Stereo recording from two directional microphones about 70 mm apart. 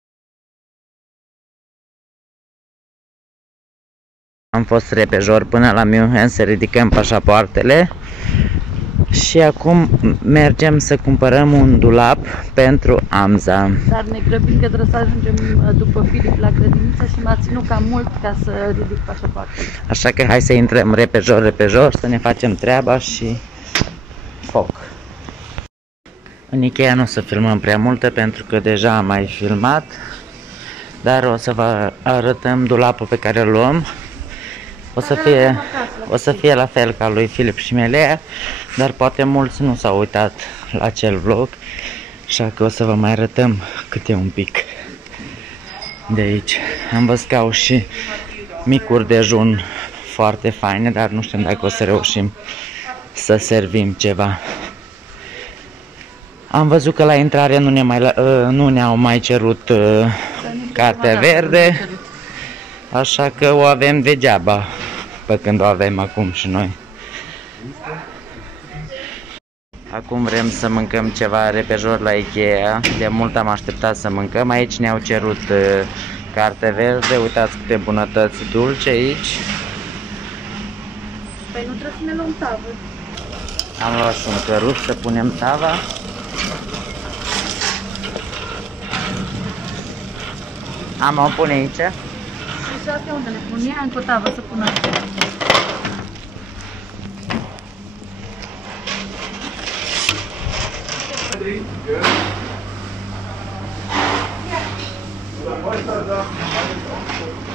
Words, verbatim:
Am fost repejor până la München să ridicăm pașapoartele și acum mergem să cumpărăm un dulap pentru Amza. Dar ne grăbim că trebuie să ajungem după Filip la grădiniță și m-a ținut cam mult ca să ridic pașapoartele. Așa că hai să intrăm repejor, repejor, să ne facem treaba și foc. În Ikea nu o să filmăm prea multe pentru că deja am mai filmat, dar o să vă arătăm dulapul pe care îl luăm. O să fie, o să fie la fel ca lui Filip și Melea, dar poate mulți nu s-au uitat la acel vlog, așa că o să vă mai arătăm câte un pic de aici. Am văzut că au și micuri dejun foarte faine, dar nu știm dacă o să reușim să servim ceva. Am văzut că la intrare nu ne mai, nu ne-au mai cerut uh, cartea verde. Așa că o avem degeaba, pe când o avem acum și noi. Acum vrem să mâncăm ceva repejor la Ikea. De mult am așteptat să mâncăm. Aici ne-au cerut uh, carte verde. Uitați câte bunătăți dulce aici. Păi nu trebuie să ne luăm tavă. Am luat și un căruț să punem tava. Am o pune aici. Și astea unde le pun? Ia încă o tavă să pună.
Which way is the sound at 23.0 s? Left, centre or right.
Centre.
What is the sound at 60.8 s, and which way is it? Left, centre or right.
A man's voice, right.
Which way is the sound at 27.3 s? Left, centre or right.
Right.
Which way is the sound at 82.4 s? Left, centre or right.
Right.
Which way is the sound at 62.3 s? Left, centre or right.
Centre.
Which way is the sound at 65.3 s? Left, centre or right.
Centre.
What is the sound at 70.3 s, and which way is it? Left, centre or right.
Speech, right.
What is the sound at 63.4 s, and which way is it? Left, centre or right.
A man's voice, centre.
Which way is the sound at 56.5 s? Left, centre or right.
Right.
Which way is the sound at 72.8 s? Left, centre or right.
Right.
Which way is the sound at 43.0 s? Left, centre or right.
Centre.